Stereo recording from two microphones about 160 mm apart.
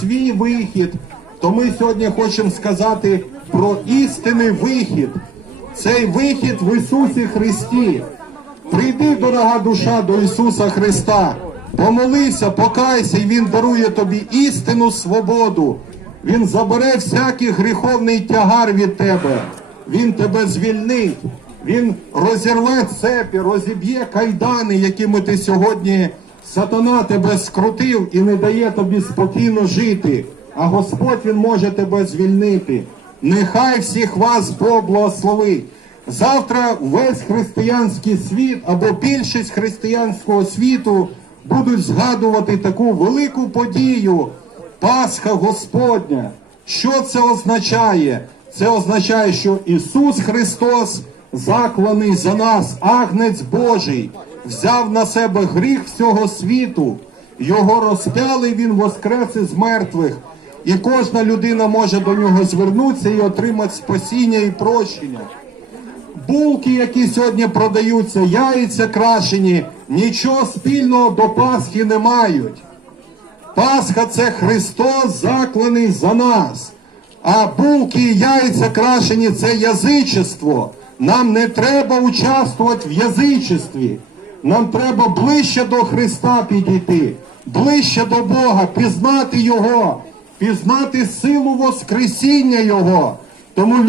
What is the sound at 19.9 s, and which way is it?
Speech, 30° left (ahead or behind).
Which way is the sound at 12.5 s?
40° left (ahead or behind).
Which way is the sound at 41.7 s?
35° left (ahead or behind).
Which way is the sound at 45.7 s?
35° left (ahead or behind).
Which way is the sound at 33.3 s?
35° left (ahead or behind).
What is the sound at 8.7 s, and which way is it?
Speech, 30° left (ahead or behind).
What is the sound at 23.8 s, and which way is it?
A man's voice, 35° left (ahead or behind).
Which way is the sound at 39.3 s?
35° left (ahead or behind).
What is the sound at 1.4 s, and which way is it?
Speech, 35° left (ahead or behind).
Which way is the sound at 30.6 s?
25° left (ahead or behind).